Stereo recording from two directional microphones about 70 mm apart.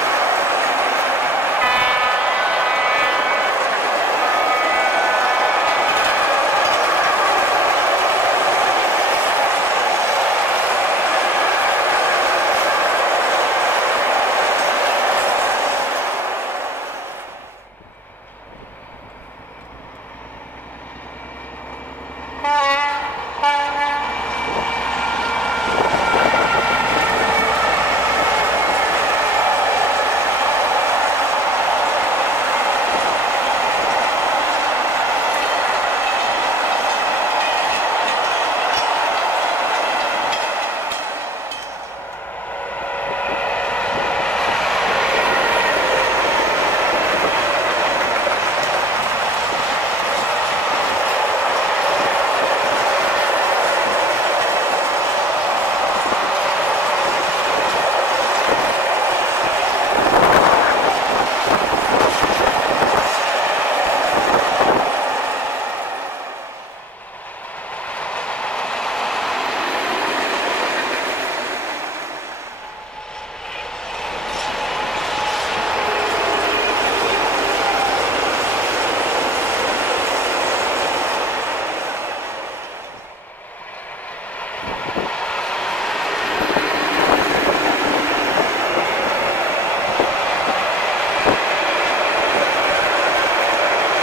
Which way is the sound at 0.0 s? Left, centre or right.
Right.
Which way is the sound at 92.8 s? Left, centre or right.
Right.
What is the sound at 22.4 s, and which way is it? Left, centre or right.
Train, centre.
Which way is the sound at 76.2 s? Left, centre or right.
Right.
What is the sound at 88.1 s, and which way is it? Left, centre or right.
Train, right.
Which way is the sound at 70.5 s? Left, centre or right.
Right.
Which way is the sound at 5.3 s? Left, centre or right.
Right.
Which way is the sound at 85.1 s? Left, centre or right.
Centre.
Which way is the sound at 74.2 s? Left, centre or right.
Centre.